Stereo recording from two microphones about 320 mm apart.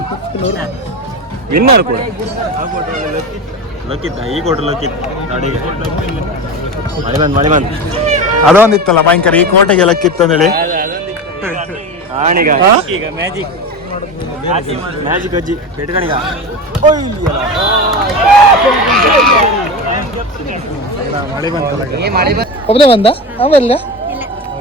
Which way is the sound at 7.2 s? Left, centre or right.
Right.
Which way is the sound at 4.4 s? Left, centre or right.
Centre.